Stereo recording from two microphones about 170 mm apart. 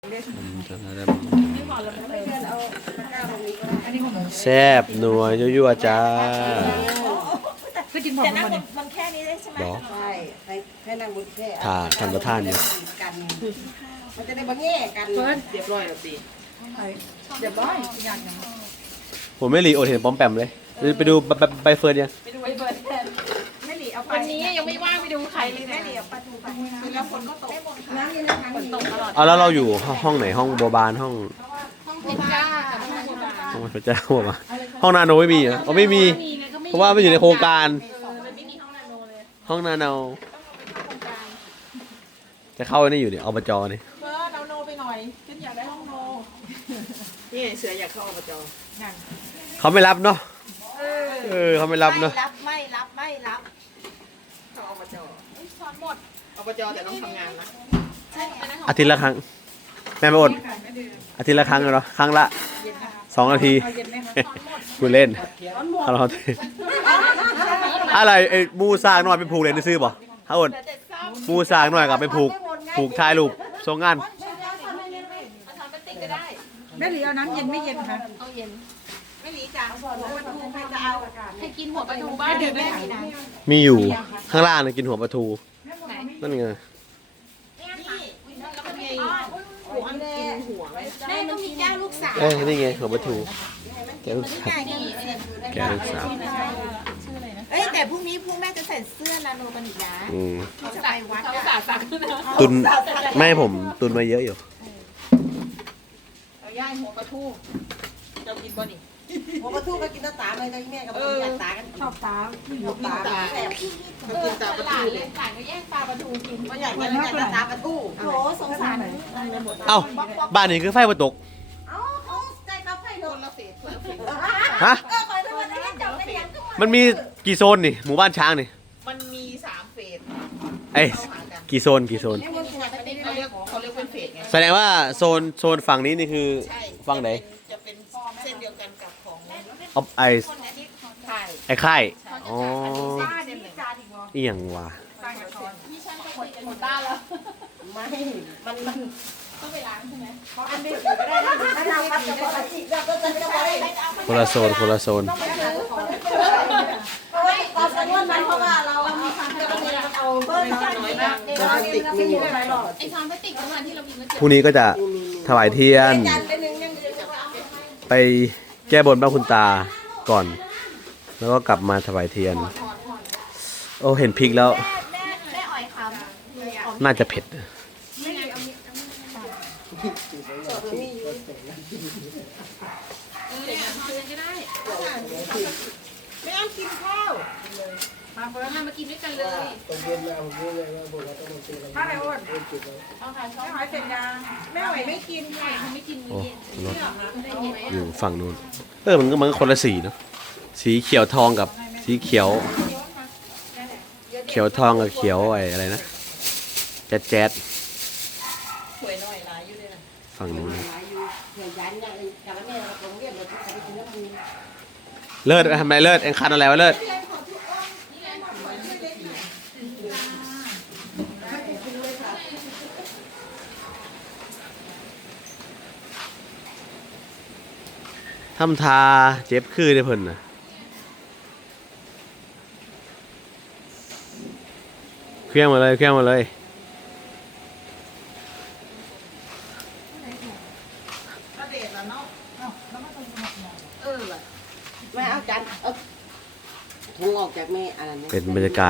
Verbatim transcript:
แซ่บนัวยั่วๆจ้าก็กินหมดมันมันแค่นี้ได้ใช่ไหมใช่ให้นั่งบนแค่ถ่าทำประทานอยู่มันจะได้บะแง่กันเรียบร้อยแล้วสิเรียบร้อยอย่างนั้นผมไม่หลีโอเห็นป้อมแปมเลยไปดูใบเฟิร์นยังไปดูใบเฟิร์นไม่หลีเอาวันนี้ยังไม่ว่างไปดูใครเลยไม่หลีเอาปลาทูไปแล้วฝนก็ตกน้ำนี่นะคะฝนตกตลอดเอาแล้วเราอยู่ห้องไหนห้องโบบานห้องห้องเพชรจ้าห้องเพชรจ้ามาห้องนาโนไม่มีอ่ะเขาไม่มีเพราะว่าไม่อยู่ในโครงการห้องนาโนจะเข้านี่อยู่เนี่ยอบจนี่เมื่อนาโนไปหน่อยฉันอยากได้ห้องโนนี่เสืออยากเข้าอบจเขาไม่รับเนาะเออเขาไม่รับเนาะรับไม่รับไม่รับเขาอบจสอนหมดอบจแต่ต้องทำงานนะอาทิตย์ละครั้งแม่ไม่อดอาทิตย์ละครั้งเหรอครั้งละสองนาทีกูเล่นอะไรอะไรไอ้มูซากหน่อยไปผูกเลยนี่ซื้อป่ะฮะอดมูซากหน่อยกับไปผูกผูกชายลูกทรงงานแม่หลีเอาน้ำเย็นไม่เย็นคะเอาเย็นแม่หลีจ้าหัวปลาทูใครจะเอาให้กินหัวปลาทูบ้านเดือดแม่มีนะมีอยู่ข้างล่างนะกินหัวปลาทูนั่นไงแม่ต้องมีแก้วลูกสาวเอ้ยนี่ไงหัวปลาทูแก้วลูกสาวแก้วลูกสาวเอ้ยแต่พรุ่งนี้พรุ่งแม่จะใส่เสื้อนาโนกันอีกนะเขาจะไปวัดตุนแม่ผมตุนมาเยอะอยู่เอาย่ายหัวปลาทูเรากินบ่นี่หัวปลาทูก็กินตาตาเลยตาแม่กับพ่อตากันชอบตาชอบตาตาแสบกินตาปลาทูเลยต่างก็แย่งตาปลาทูกินก็อยากกินแต่ตาปลาทูโหสงสารเอ้าบ้านนี้คือไฟมาตกเอ้าเขาใจเขาไฟโดนแล้วสิฮะมันมีกี่โซนนี่หมู่บ้านช้างนี่มันมีสามเฟสไอ้กี่โซนกี่โซนเขาเรียกเขาเรียกเป็นเฟสไงแสดงว่าโซนโซนฝั่งนี้นี่คือฝั่งไหนจะเป็นเส้นเดียวกันกับของเอาไอ้ไอ้ค่ายอ๋อเอียงว่ะพี่ช่างจะหมดหมดบ้านแล้วไม่มันมันต้องไปล้างใช่ไหมเพราะอันนี้ก็ได้ถ้าเราพัดจะคนละจิตเราก็จะคนละโซนคนละโซนไม่ตอนสักวันนั้นเพราะว่าเราเอาทางจะเอาเบอร์น้อยนะไอ้ทางพลาสติกไม่มีอะไรหรอกไอ้ทางพลาสติกประมาณที่เรามีเงินพรุ่งนี้ก็จะถวายเทียนไปแก้บนพระคุณตาก่อนแล้วก็กลับมาถวายเทียนโอ้เห็นพริกแล้วน่าจะเผ็ดไม่เอากินข้าวมาเฟิร์นมากินด้วยกันเลยตอนเย็นแล้วผมรู้เลยว่าบอกว่าต้องมากินอะไรถ้าอะไรอ้วนเอาค่ะไม่หอยเสร็จยังไม่หอยไม่กินค่ะเขาไม่กินมื้อเย็นอยู่ฝั่งนู้นเออมันก็มันก็คนละสีเนาะสีเขียวทองกับสีเขียวเขียวทองกับเขียวไอ้อะไรนะแจ๊ดแจ๊ดฝั่งนู้นเลิศทำไรเลิศเอ็งคันอะไรวะเลิศทำทาเจ็บคือได้เพิ่นนะเคลื่อนมาเลยเคลื่อนมาเลยไม่เอาจานเอาถุงออกจากแม่อะไรเนี่ยเป็นบรรยากาศ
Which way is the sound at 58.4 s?
5° left (ahead or behind).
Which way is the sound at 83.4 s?
25° left (ahead or behind).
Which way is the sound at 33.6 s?
10° left (ahead or behind).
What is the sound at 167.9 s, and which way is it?
Speech, 15° left (ahead or behind).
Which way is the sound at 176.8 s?
5° left (ahead or behind).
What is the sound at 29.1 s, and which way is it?
A woman's voice, 10° right (ahead or behind).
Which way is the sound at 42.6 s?
10° left (ahead or behind).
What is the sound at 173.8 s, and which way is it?
Speech, 15° left (ahead or behind).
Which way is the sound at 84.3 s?
5° right (ahead or behind).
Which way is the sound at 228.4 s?
Centre (ahead or behind).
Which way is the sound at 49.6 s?
10° left (ahead or behind).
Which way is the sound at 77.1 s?
90° right.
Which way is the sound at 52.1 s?
85° left.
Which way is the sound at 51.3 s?
5° left (ahead or behind).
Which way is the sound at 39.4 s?
5° left (ahead or behind).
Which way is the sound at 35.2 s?
Centre (ahead or behind).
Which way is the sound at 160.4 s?
Centre (ahead or behind).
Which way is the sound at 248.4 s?
5° left (ahead or behind).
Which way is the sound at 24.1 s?
Centre (ahead or behind).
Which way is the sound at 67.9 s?
10° left (ahead or behind).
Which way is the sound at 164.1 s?
20° left (ahead or behind).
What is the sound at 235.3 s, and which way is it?
Speech, centre (ahead or behind).